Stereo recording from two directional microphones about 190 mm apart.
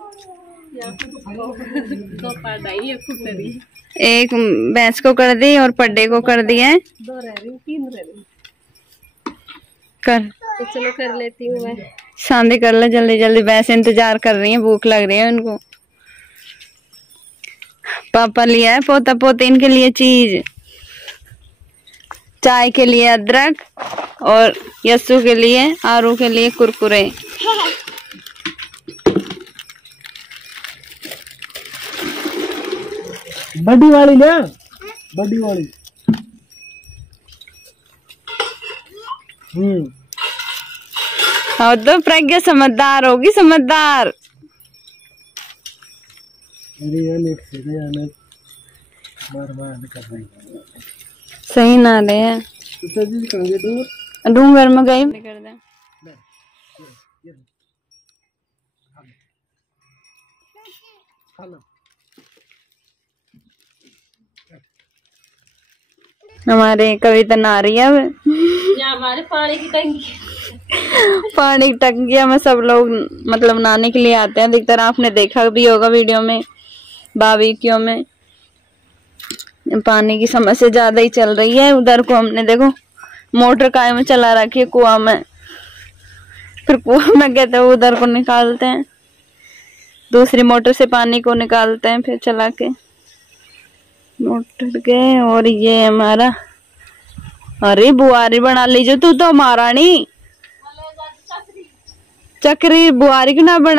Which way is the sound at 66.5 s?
10° left (ahead or behind).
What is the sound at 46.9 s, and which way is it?
Speech, 20° left (ahead or behind).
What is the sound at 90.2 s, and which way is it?
Speech, 5° left (ahead or behind).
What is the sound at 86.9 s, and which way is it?
Speech, 10° left (ahead or behind).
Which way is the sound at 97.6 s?
10° left (ahead or behind).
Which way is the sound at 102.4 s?
10° left (ahead or behind).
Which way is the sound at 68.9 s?
Centre (ahead or behind).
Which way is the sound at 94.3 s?
10° left (ahead or behind).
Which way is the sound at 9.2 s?
5° left (ahead or behind).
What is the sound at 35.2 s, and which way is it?
Speech, 40° left (ahead or behind).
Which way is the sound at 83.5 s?
5° left (ahead or behind).